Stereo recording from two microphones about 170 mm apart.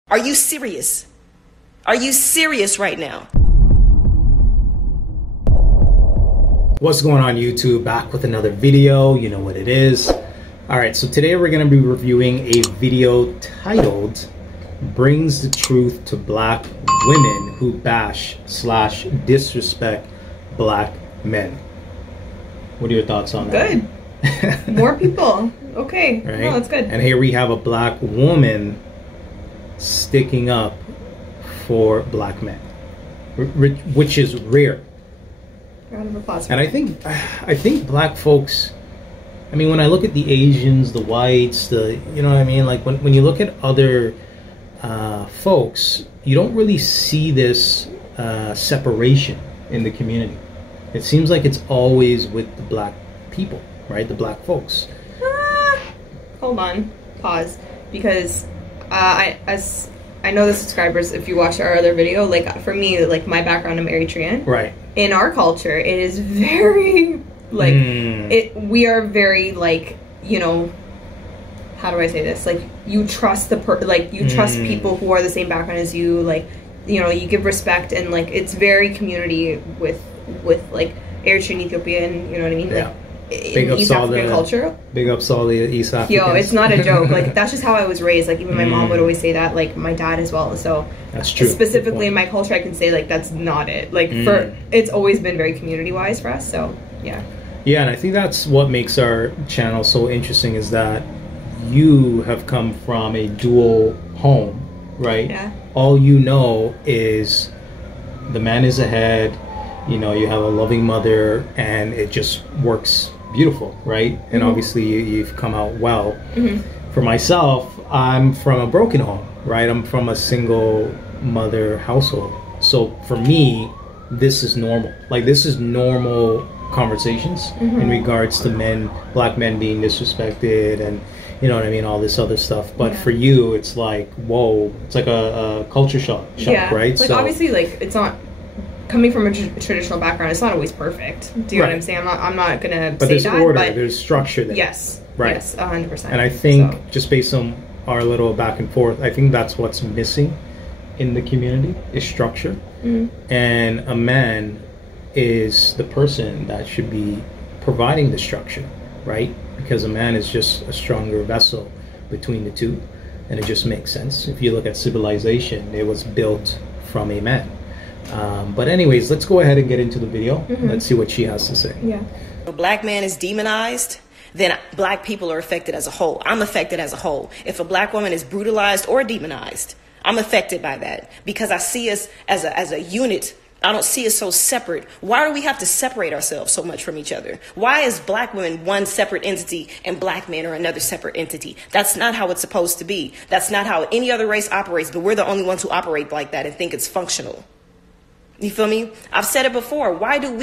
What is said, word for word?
Are you serious? Are you serious right now? What's going on, YouTube? Back with another video. You know what it is. All right, so today we're going to be reviewing a video titled Brings the Truth to Black Women Who Bash slash Disrespect Black Men. What are your thoughts on that? Good. More people. Okay. Right? No, that's good. And here we have a black woman sticking up for black men, which is rare. Round of applause. And I think, I think black folks, I mean, when I look at the Asians, the whites, the, you know what I mean? Like when, when you look at other uh, folks, you don't really see this uh, separation in the community. It seems like it's always with the black people, right? The black folks. Uh, hold on, pause, because uh, I, as I know the subscribers, if you watch our other video, like for me, like my background, I'm Eritrean. Right. In our culture, it is very, like, mm. it. we are very, like, you know, how do I say this? Like, you trust the, per like, you trust mm. people who are the same background as you, like, you know, you give respect, and, like, it's very community with, with like, Eritrean, Ethiopian, you know what I mean? Yeah. Like, in East African the, culture. Big ups all the East Africans. Yo, it's not a joke. Like, that's just how I was raised. Like, even my mm. mom would always say that. Like, my dad as well. So, that's true. Specifically in my culture, I can say, like, that's not it. Like, mm. for it's always been very community-wise for us. So, yeah. Yeah, and I think that's what makes our channel so interesting, is that you have come from a dual home, right? Yeah. All you know is the man is ahead. You know, you have a loving mother, and it just works beautiful, right? And mm-hmm. obviously you, you've come out well. Mm-hmm. For myself, I'm from a broken home, right? I'm from a single mother household. So for me, this is normal. Like, this is normal conversations mm-hmm. in regards to men, black men being disrespected, and you know what I mean, all this other stuff. But yeah. for you, it's like, whoa, it's like a, a culture shock, shock yeah. right? Like, so obviously, like, it's not, coming from a tr traditional background, it's not always perfect. Do you right. know what I'm saying? I'm not, I'm not going to say there's that. Order, but there's structure there. Yes. Right. Yes, one hundred percent. And I think, so. just based on our little back and forth, I think that's what's missing in the community, is structure. Mm-hmm. And a man is the person that should be providing the structure, right? Because a man is just a stronger vessel between the two. And it just makes sense. If you look at civilization, it was built from a man. Um, but anyways, let's go ahead and get into the video. Mm-hmm. Let's see what she has to say. Yeah. If a black man is demonized, then black people are affected as a whole. I'm affected as a whole. If a black woman is brutalized or demonized, I'm affected by that, because I see us as a, as a unit. I don't see us so separate. Why do we have to separate ourselves so much from each other? Why is black women one separate entity and black men are another separate entity? That's not how it's supposed to be. That's not how any other race operates, but we're the only ones who operate like that and think it's functional. You feel me? I've said it before. Why do we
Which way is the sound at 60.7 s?
5° right (ahead or behind).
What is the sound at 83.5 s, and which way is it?
Speech, 10° left (ahead or behind).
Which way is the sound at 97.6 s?
15° left (ahead or behind).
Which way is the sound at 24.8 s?
10° right (ahead or behind).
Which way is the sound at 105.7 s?
15° left (ahead or behind).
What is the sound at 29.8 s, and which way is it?
Speech, 10° left (ahead or behind).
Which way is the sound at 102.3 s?
15° left (ahead or behind).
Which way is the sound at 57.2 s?
Centre (ahead or behind).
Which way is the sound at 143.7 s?
15° left (ahead or behind).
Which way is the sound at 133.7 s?
10° left (ahead or behind).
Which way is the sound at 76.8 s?
10° right (ahead or behind).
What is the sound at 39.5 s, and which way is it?
Speech, 10° left (ahead or behind).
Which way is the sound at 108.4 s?
10° left (ahead or behind).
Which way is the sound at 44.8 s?
15° left (ahead or behind).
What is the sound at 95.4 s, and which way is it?
A woman's voice, 10° right (ahead or behind).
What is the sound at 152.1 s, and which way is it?
Speech, 10° left (ahead or behind).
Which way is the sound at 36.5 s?
15° left (ahead or behind).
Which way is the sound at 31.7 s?
10° left (ahead or behind).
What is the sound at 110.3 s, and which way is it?
Speech, 15° left (ahead or behind).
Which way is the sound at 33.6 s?
15° left (ahead or behind).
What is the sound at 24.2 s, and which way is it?
Speech, 10° left (ahead or behind).